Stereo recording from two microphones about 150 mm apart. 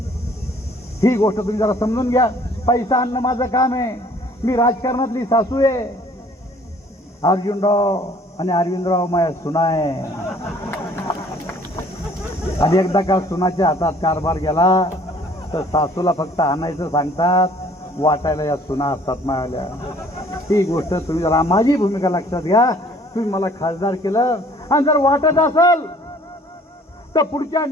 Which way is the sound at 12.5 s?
20° left (ahead or behind).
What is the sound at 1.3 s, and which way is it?
A man's voice, 20° left (ahead or behind).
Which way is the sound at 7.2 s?
25° left (ahead or behind).